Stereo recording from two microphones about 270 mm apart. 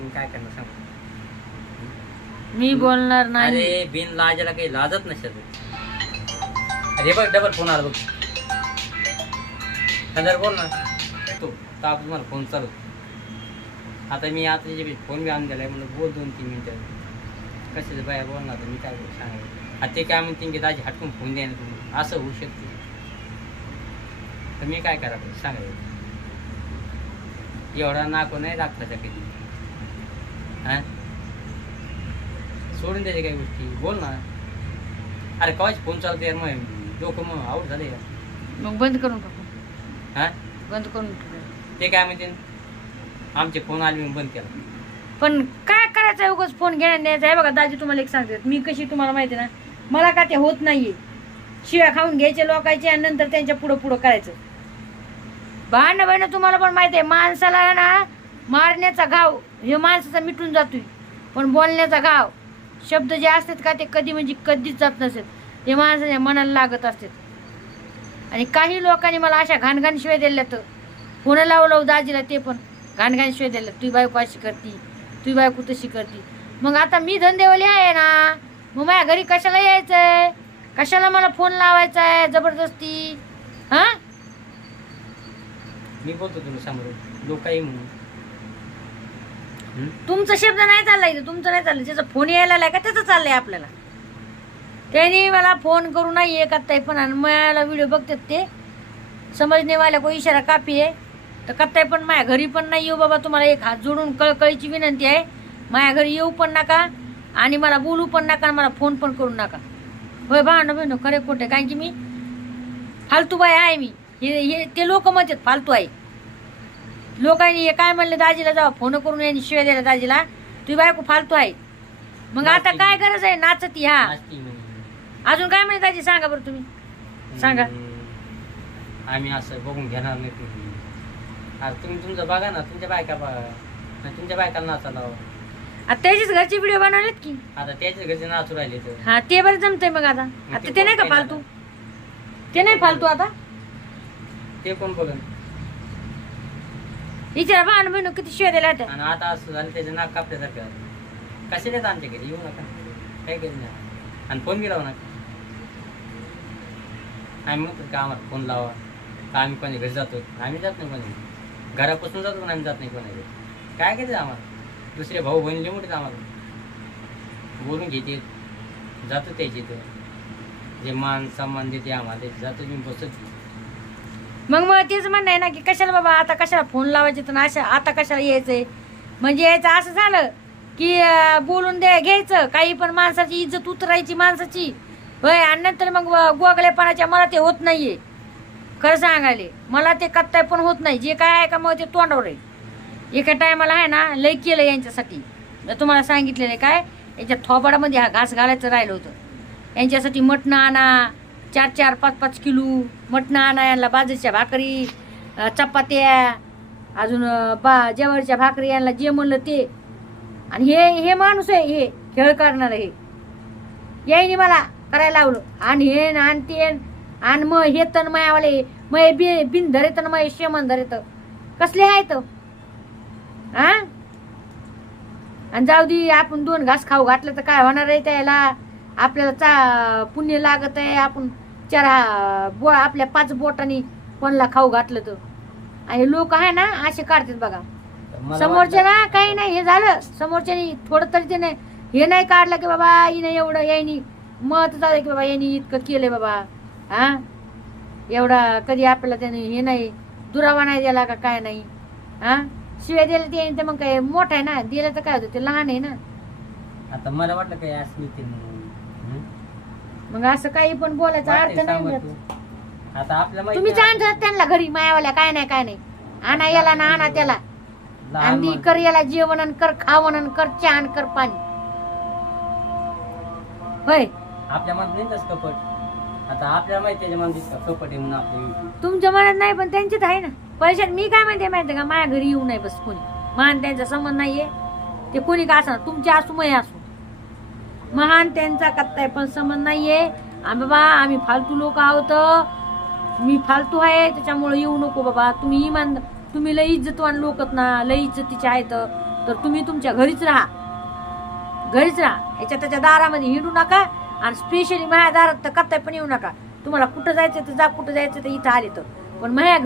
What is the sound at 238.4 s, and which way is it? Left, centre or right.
A woman's voice, centre.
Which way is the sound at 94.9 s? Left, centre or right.
Centre.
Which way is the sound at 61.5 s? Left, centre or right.
Centre.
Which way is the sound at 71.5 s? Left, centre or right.
Centre.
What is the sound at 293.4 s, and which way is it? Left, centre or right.
A woman's voice, centre.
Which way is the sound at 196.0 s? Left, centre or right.
Centre.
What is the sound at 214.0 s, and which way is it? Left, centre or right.
Speech, centre.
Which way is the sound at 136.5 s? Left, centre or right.
Centre.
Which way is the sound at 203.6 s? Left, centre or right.
Centre.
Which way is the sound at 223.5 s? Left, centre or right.
Centre.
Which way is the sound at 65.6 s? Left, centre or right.
Centre.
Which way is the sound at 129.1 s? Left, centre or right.
Centre.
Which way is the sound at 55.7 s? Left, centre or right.
Centre.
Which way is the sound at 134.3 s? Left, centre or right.
Centre.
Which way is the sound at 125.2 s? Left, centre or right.
Centre.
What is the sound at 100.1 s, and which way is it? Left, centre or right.
A woman's voice, centre.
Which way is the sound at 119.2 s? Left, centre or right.
Centre.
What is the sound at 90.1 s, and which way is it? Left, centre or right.
A woman's voice, centre.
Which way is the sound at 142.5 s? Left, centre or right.
Centre.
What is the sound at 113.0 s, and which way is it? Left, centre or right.
A woman's voice, centre.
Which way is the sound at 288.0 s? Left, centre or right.
Centre.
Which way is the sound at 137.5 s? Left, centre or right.
Centre.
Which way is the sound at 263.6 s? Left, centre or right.
Centre.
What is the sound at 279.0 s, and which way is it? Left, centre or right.
A woman's voice, centre.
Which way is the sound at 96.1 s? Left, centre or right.
Centre.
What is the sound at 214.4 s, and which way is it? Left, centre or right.
A woman's voice, centre.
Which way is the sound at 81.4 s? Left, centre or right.
Centre.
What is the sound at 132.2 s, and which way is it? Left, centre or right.
Speech, centre.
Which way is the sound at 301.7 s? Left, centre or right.
Centre.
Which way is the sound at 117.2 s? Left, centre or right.
Centre.